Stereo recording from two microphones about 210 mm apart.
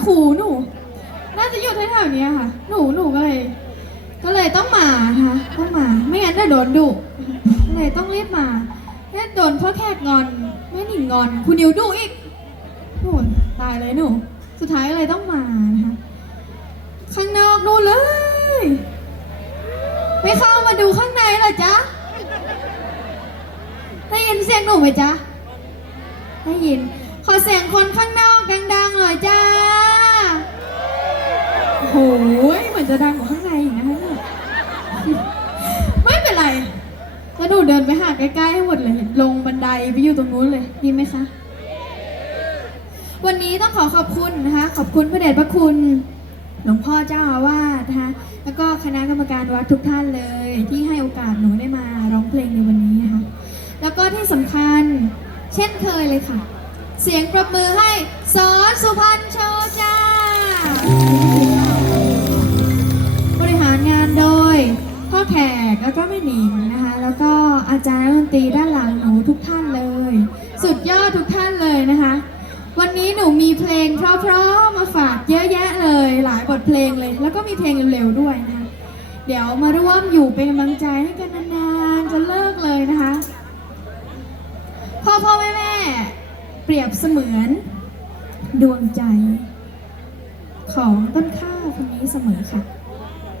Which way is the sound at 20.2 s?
25° left (ahead or behind).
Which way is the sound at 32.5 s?
25° left (ahead or behind).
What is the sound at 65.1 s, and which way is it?
A woman's voice, 25° left (ahead or behind).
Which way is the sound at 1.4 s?
25° left (ahead or behind).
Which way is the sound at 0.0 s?
25° left (ahead or behind).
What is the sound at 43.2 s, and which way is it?
A woman's voice, 25° left (ahead or behind).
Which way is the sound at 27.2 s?
25° left (ahead or behind).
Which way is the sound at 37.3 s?
25° left (ahead or behind).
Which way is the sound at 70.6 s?
25° left (ahead or behind).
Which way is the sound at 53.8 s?
25° left (ahead or behind).